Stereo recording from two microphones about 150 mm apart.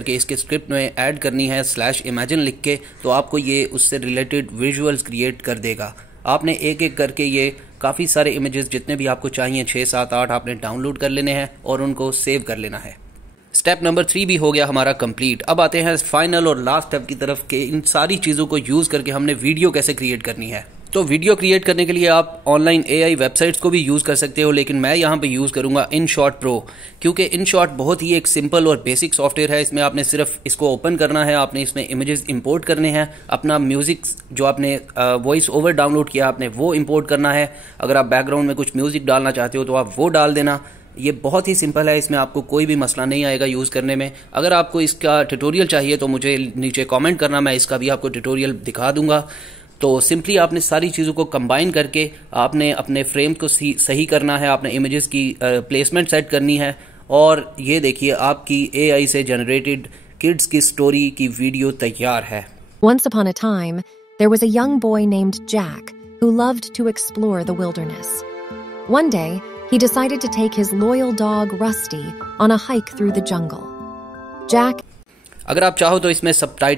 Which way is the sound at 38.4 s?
5° right (ahead or behind).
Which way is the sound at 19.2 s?
10° right (ahead or behind).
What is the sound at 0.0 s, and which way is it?
Speech, 10° right (ahead or behind).